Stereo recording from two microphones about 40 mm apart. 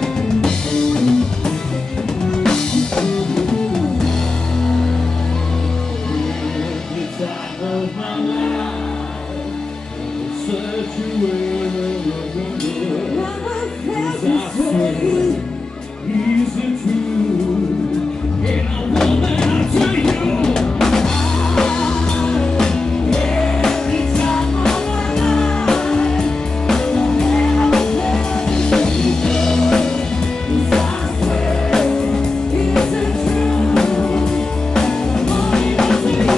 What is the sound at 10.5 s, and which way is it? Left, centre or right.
Music, centre.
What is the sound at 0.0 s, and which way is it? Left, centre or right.
Music, centre.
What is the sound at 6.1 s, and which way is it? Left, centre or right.
Music, centre.